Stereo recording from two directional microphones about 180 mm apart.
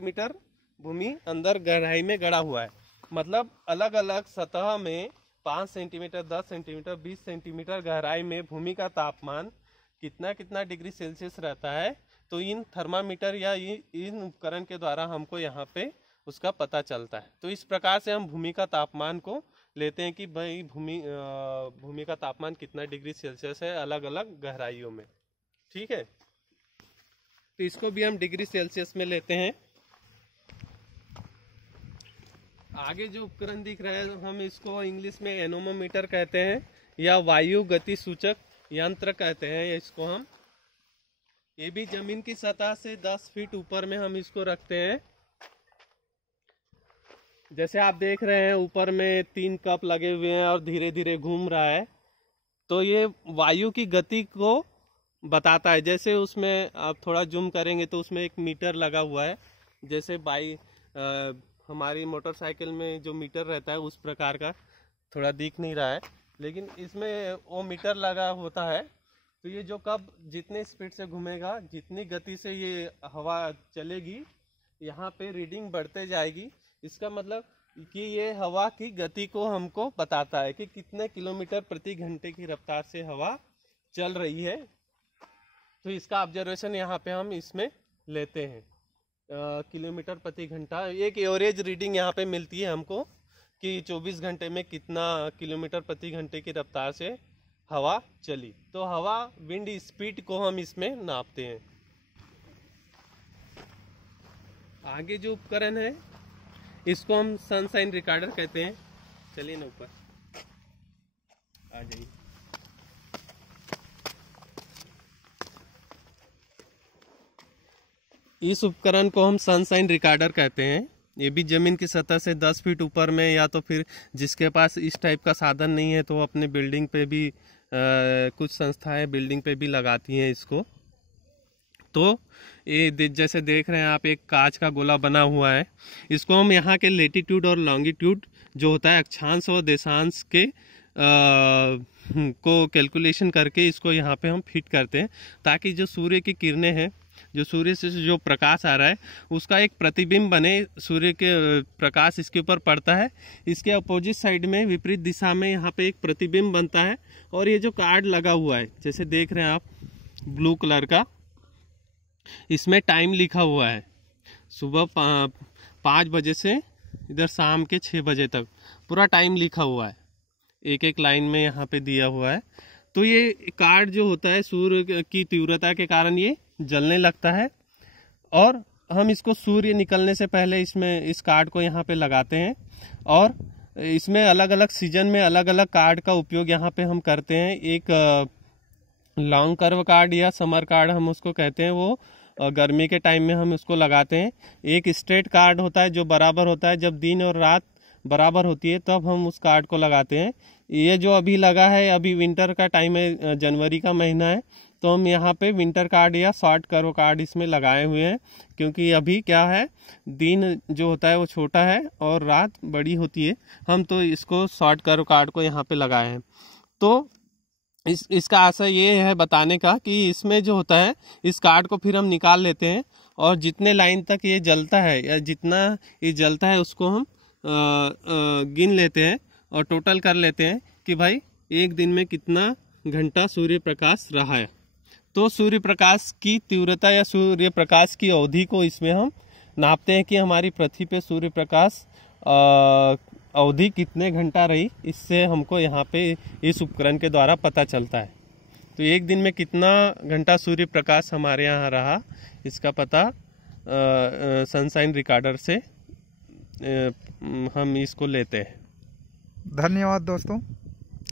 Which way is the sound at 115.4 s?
15° left (ahead or behind).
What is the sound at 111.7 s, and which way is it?
Speech, 50° left (ahead or behind).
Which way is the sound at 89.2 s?
15° left (ahead or behind).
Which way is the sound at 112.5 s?
25° left (ahead or behind).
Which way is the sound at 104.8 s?
75° left (ahead or behind).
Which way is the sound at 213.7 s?
45° left (ahead or behind).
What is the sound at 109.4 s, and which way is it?
Speech, 60° left (ahead or behind).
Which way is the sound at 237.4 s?
40° left (ahead or behind).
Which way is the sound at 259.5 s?
5° right (ahead or behind).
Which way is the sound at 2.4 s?
10° left (ahead or behind).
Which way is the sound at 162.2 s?
40° left (ahead or behind).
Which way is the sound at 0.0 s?
15° left (ahead or behind).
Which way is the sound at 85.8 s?
5° right (ahead or behind).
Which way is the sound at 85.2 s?
Centre (ahead or behind).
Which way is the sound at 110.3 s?
55° left (ahead or behind).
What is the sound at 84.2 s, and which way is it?
Speech, 15° left (ahead or behind).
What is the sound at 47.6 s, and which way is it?
Speech, 50° left (ahead or behind).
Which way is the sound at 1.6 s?
50° left (ahead or behind).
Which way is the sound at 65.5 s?
15° left (ahead or behind).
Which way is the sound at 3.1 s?
10° right (ahead or behind).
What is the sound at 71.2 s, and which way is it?
Speech, 15° left (ahead or behind).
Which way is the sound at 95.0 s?
Centre (ahead or behind).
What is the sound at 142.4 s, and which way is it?
Speech, 50° left (ahead or behind).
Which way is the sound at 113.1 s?
10° left (ahead or behind).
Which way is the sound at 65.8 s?
Centre (ahead or behind).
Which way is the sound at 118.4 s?
30° left (ahead or behind).